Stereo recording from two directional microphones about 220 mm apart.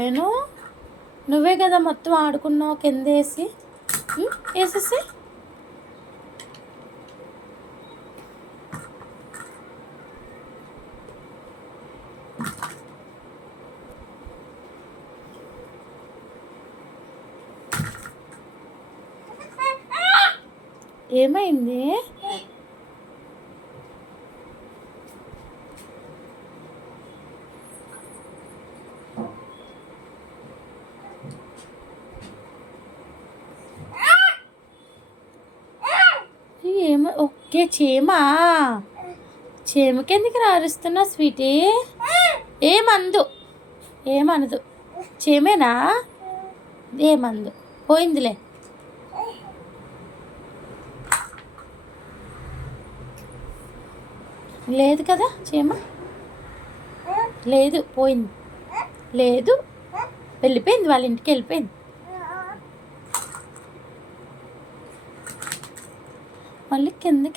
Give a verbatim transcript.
నేను నువ్వే కదా మొత్తం ఆడుకున్నావు కింద వేసి వేసేసి ఏమైంది? ఏమో ఓకే చీమ చీమకి ఎందుకు రారుస్తున్నా స్వీటీ? ఏమందు ఏమనదు చీమేనా? ఏమందు పోయిందిలే. లేదు కదా చీమ, లేదు పోయింది, లేదు వెళ్ళిపోయింది, వాళ్ళ ఇంటికి వెళ్ళిపోయింది. మళ్ళీ కిందకి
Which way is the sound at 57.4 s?
10° right (ahead or behind).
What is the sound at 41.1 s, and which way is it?
A woman's voice, 25° left (ahead or behind).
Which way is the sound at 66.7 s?
10° right (ahead or behind).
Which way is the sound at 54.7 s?
5° right (ahead or behind).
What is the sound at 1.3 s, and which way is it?
Speech, 10° right (ahead or behind).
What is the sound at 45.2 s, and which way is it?
Speech, 5° right (ahead or behind).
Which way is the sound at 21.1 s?
5° right (ahead or behind).